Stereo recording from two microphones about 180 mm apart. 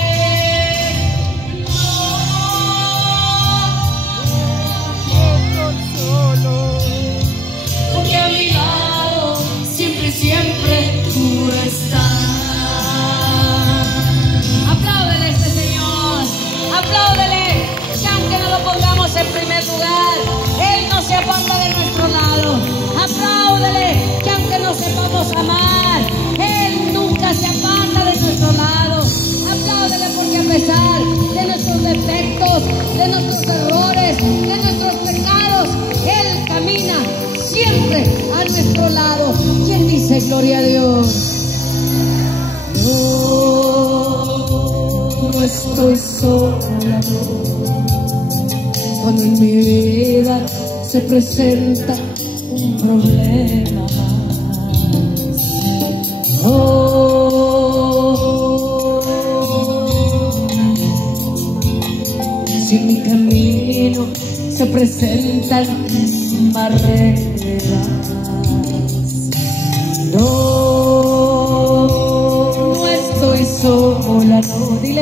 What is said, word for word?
En primer lugar, Él no se aparta de nuestro lado. Apláudele, que aunque no sepamos amar, Él nunca se aparta de nuestro lado. Apláudele porque a pesar de nuestros defectos, de nuestros errores, de nuestros pecados, Él camina siempre a nuestro lado. ¿Quién dice gloria a Dios? No, no estoy sola. Cuando en mi vida se presenta un problema, oh, si en mi camino se presentan barreras, no, no estoy sola, no, dile.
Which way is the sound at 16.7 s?
30° left (ahead or behind).